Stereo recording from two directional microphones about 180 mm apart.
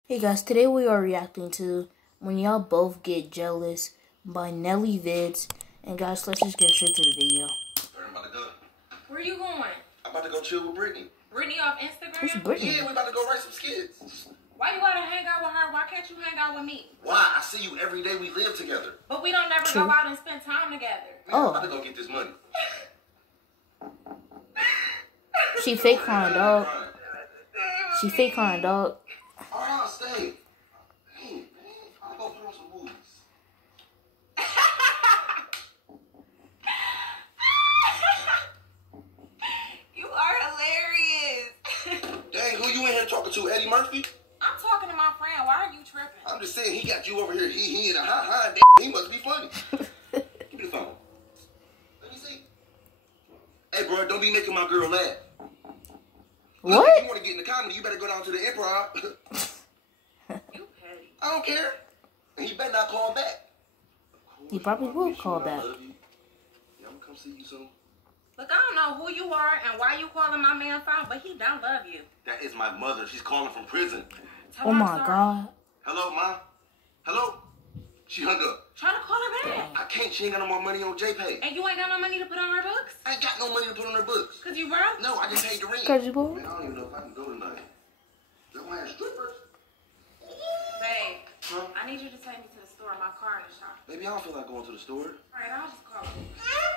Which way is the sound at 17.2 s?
30° right (ahead or behind).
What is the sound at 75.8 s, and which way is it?
A woman's voice, 30° right (ahead or behind).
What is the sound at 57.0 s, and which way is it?
Speech, 35° right (ahead or behind).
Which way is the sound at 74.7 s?
Centre (ahead or behind).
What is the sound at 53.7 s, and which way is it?
A man's voice, 30° right (ahead or behind).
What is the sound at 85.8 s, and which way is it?
Speech, 5° left (ahead or behind).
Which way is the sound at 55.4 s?
30° right (ahead or behind).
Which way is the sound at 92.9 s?
30° right (ahead or behind).